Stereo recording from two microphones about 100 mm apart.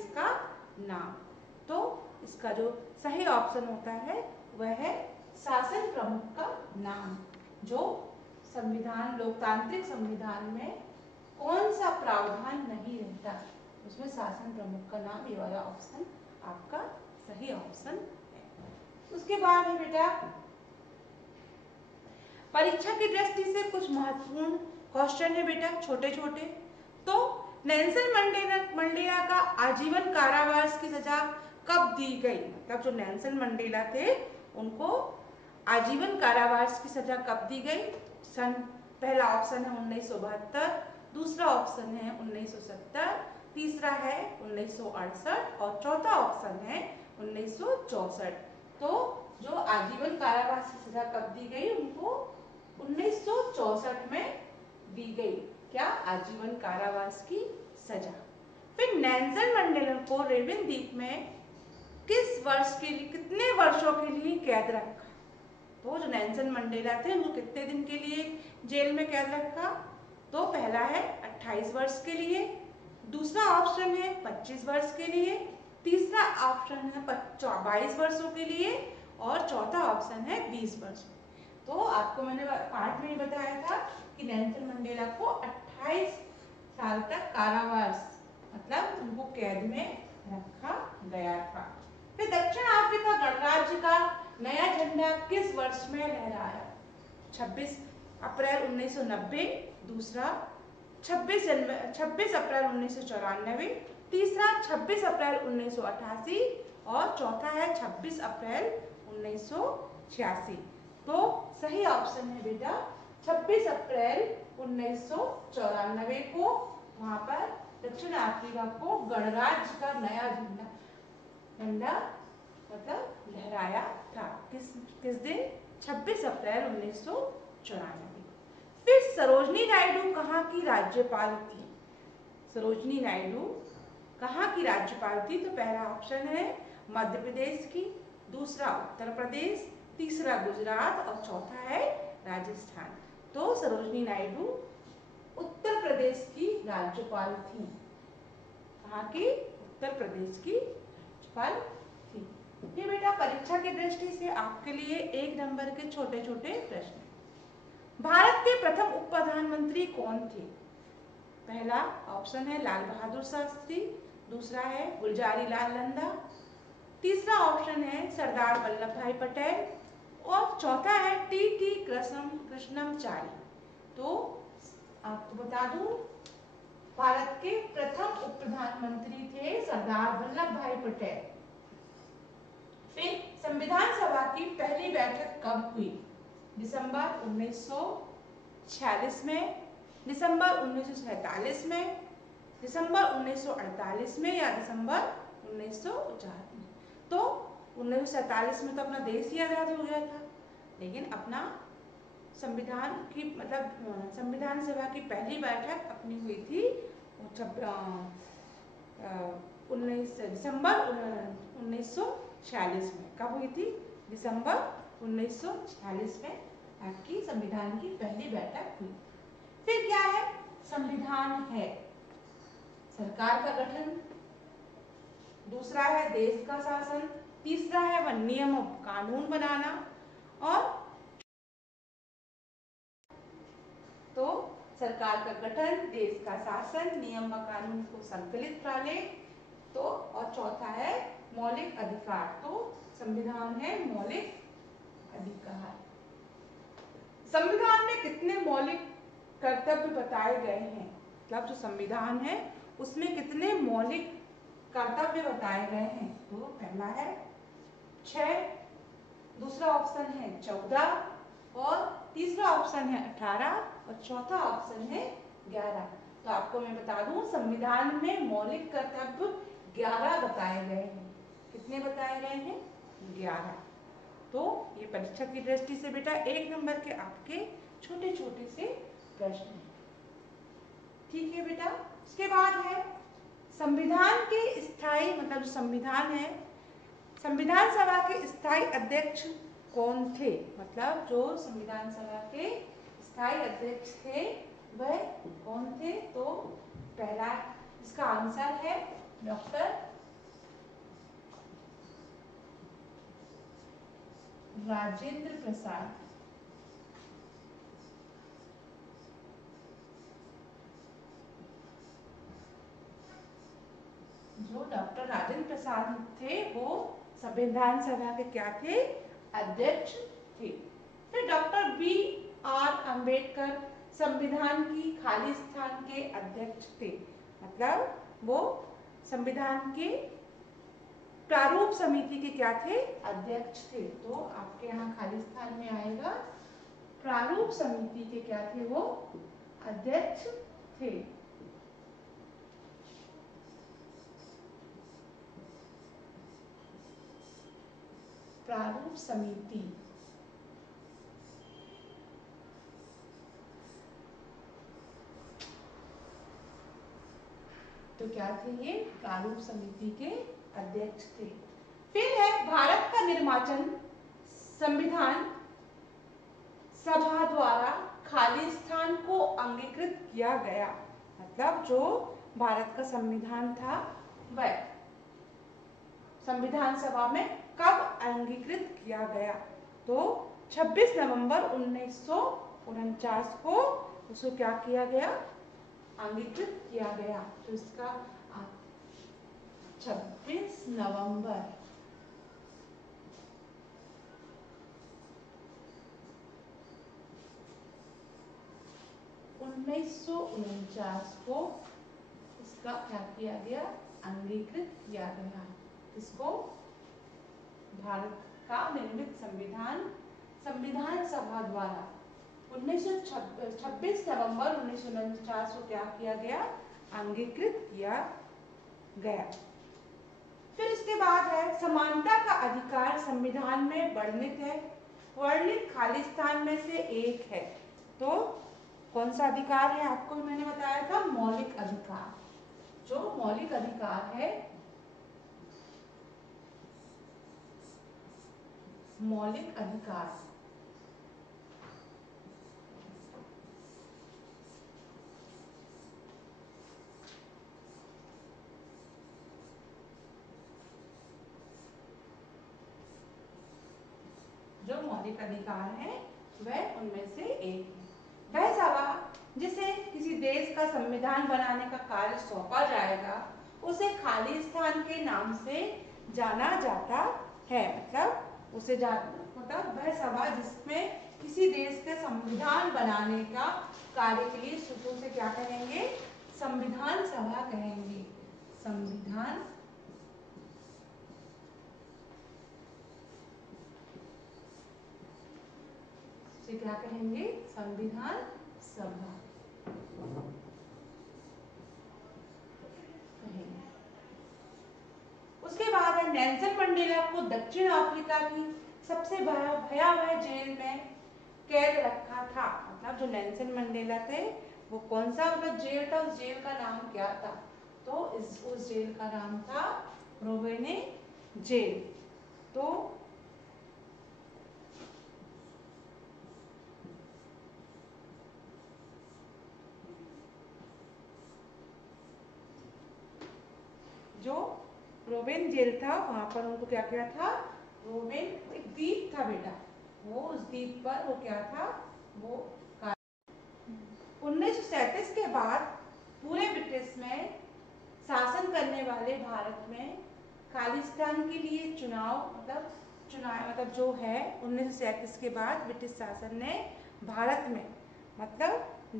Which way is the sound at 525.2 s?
15° left (ahead or behind).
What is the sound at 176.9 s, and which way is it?
A woman's voice, 15° right (ahead or behind).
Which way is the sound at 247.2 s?
10° left (ahead or behind).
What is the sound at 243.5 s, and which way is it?
A woman's voice, 5° left (ahead or behind).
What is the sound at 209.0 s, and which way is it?
A woman's voice, 15° left (ahead or behind).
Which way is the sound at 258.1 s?
15° right (ahead or behind).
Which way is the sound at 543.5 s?
15° left (ahead or behind).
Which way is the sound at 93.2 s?
5° left (ahead or behind).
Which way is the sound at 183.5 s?
10° right (ahead or behind).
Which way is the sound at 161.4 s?
10° left (ahead or behind).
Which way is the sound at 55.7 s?
10° left (ahead or behind).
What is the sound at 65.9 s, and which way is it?
A woman's voice, 15° left (ahead or behind).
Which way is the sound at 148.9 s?
10° left (ahead or behind).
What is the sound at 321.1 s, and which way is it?
A woman's voice, 15° left (ahead or behind).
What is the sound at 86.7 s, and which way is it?
A woman's voice, 10° right (ahead or behind).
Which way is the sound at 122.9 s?
15° left (ahead or behind).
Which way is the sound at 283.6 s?
10° left (ahead or behind).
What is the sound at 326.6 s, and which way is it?
A woman's voice, 15° left (ahead or behind).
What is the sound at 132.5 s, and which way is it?
A woman's voice, 20° left (ahead or behind).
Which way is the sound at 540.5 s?
10° left (ahead or behind).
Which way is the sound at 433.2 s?
10° left (ahead or behind).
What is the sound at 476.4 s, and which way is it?
A woman's voice, 10° right (ahead or behind).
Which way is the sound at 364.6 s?
15° left (ahead or behind).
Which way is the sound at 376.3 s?
10° left (ahead or behind).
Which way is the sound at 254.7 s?
Centre (ahead or behind).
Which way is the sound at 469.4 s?
5° left (ahead or behind).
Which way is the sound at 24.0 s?
15° left (ahead or behind).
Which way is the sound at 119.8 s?
5° left (ahead or behind).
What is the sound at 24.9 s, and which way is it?
A woman's voice, 5° left (ahead or behind).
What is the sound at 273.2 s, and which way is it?
A woman's voice, 15° left (ahead or behind).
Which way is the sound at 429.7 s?
5° left (ahead or behind).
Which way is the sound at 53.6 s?
10° left (ahead or behind).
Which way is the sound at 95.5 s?
5° left (ahead or behind).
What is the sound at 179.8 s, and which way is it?
A woman's voice, 15° right (ahead or behind).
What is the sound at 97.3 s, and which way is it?
A woman's voice, 15° left (ahead or behind).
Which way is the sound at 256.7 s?
25° right (ahead or behind).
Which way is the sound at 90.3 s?
15° left (ahead or behind).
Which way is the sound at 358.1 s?
5° left (ahead or behind).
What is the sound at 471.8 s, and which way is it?
A woman's voice, 5° right (ahead or behind).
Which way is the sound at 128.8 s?
15° left (ahead or behind).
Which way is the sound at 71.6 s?
10° left (ahead or behind).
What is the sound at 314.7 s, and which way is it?
A woman's voice, centre (ahead or behind).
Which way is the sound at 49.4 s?
5° left (ahead or behind).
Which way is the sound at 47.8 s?
20° left (ahead or behind).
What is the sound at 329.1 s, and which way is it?
A woman's voice, 15° left (ahead or behind).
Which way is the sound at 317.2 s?
15° left (ahead or behind).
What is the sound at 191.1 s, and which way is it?
A woman's voice, 10° left (ahead or behind).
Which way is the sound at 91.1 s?
5° left (ahead or behind).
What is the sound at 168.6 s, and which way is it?
A woman's voice, 10° left (ahead or behind).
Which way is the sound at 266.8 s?
15° left (ahead or behind).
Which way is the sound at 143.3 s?
15° left (ahead or behind).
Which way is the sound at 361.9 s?
10° left (ahead or behind).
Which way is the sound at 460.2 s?
10° left (ahead or behind).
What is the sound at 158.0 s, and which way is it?
A woman's voice, 20° left (ahead or behind).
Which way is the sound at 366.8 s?
15° left (ahead or behind).